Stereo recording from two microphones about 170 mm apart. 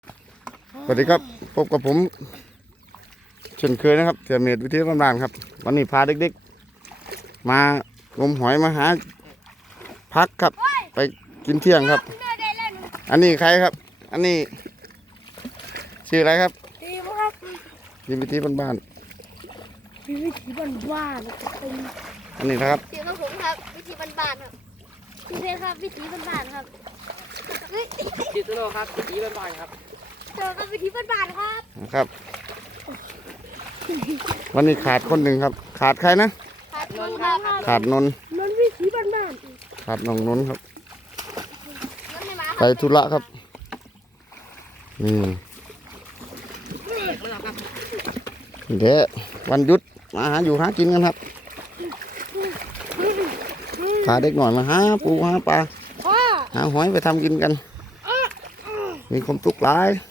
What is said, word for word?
สวัสดีครับพบกับผมเช่นเคยนะครับเสียเมธวิทยาบำนาญครับวันนี้พาเด็กๆมางมหอยมาหาพักครับไปกินเที่ยงครับอันนี้ใครครับอันนี้ชื่ออะไรครับทีมครับทีมวิทยาบ้านๆทีมวิทยาบ้านๆอันนี้นะครับทีมของผมครับวิทยาบ้านๆครับทีมเพชรครับวิทยาบ้านๆครับทีมตุโน่ครับวิทยาบ้านๆครับเจอกันวิธีบ้านๆครับครับวันนี้ขาดคนหนึ่งครับขาดใครนะขาดนนท์ครับขาดนนท์นนท์วิธีบ้านๆขาดน้องนนท์ครับไปธุระครับนี่เดี๋ยววันหยุดมาหาอยู่หากินกันครับพาเด็กหน่อยมาหาปูหาปลาหาหอยไปทำกินกันมีความสุขหลาย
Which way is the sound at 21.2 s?
20° left (ahead or behind).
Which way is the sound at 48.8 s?
30° left (ahead or behind).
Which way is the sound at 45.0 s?
10° left (ahead or behind).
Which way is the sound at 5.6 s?
15° left (ahead or behind).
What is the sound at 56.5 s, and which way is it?
Speech, 25° left (ahead or behind).